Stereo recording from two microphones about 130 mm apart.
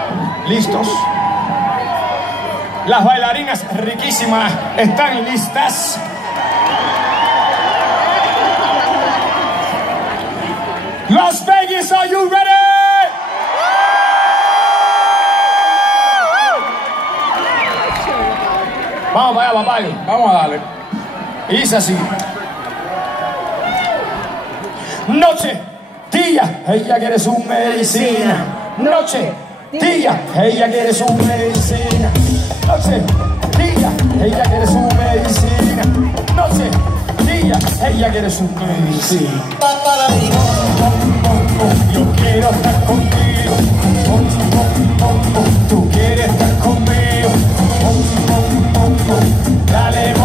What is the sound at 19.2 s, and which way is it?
A man's voice, centre (ahead or behind).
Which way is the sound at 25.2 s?
5° left (ahead or behind).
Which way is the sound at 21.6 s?
35° left (ahead or behind).